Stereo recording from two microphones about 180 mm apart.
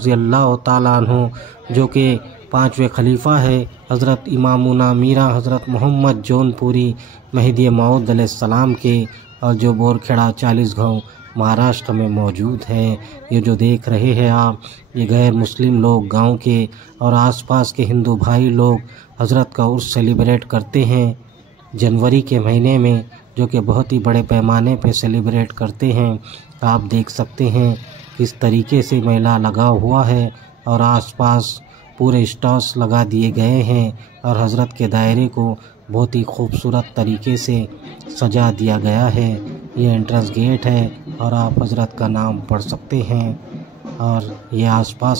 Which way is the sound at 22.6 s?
50° right (ahead or behind).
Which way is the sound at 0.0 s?
50° right (ahead or behind).